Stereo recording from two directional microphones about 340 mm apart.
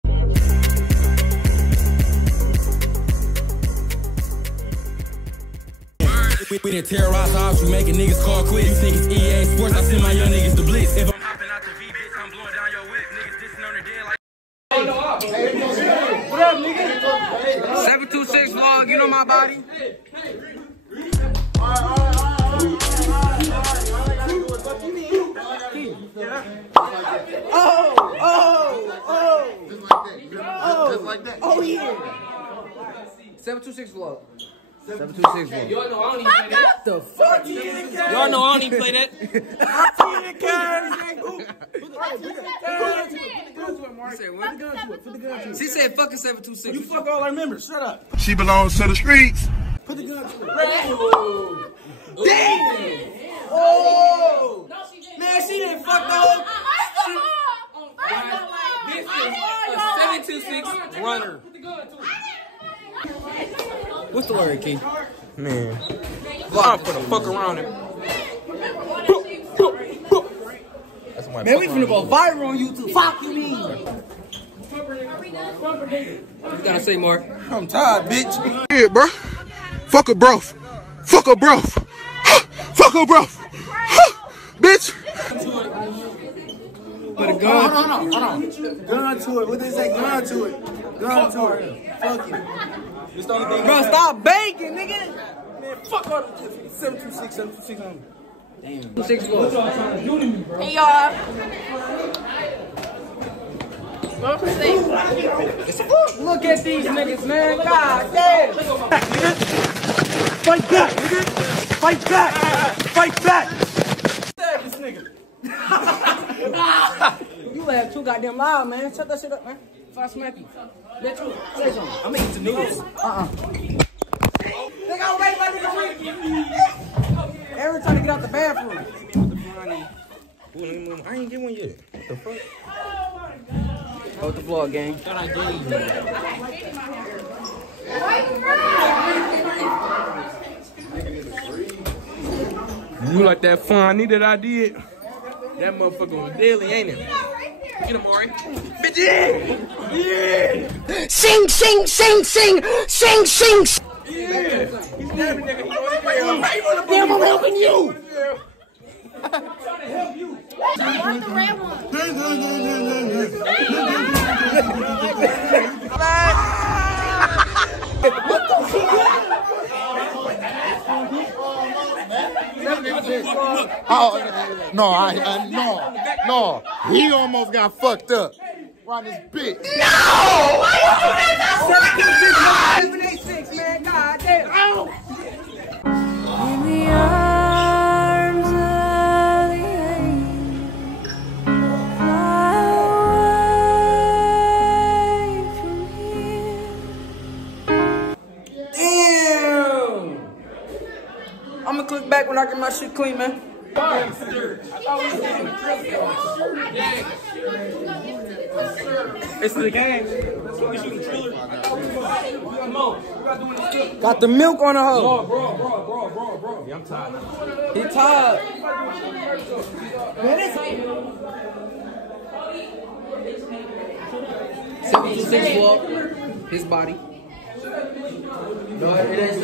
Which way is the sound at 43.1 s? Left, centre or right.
Right.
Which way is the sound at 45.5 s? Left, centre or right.
Left.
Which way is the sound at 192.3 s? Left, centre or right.
Centre.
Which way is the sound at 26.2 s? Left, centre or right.
Centre.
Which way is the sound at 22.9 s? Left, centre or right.
Centre.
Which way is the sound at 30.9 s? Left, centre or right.
Centre.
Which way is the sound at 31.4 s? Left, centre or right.
Right.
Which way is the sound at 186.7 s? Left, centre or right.
Centre.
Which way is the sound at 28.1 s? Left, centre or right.
Centre.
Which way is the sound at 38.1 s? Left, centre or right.
Centre.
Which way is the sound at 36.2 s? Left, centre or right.
Right.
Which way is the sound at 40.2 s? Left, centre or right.
Centre.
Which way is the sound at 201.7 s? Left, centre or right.
Centre.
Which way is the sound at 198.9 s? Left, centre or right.
Centre.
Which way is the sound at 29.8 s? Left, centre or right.
Centre.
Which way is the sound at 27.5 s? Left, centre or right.
Right.